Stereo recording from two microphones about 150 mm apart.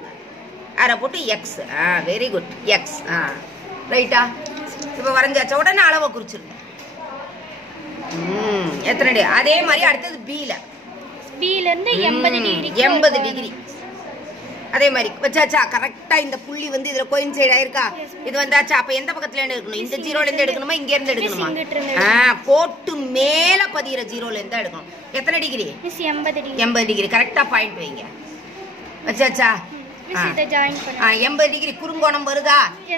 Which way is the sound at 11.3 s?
45° right (ahead or behind).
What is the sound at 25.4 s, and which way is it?
A woman's voice, 45° right (ahead or behind).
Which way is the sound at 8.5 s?
Centre (ahead or behind).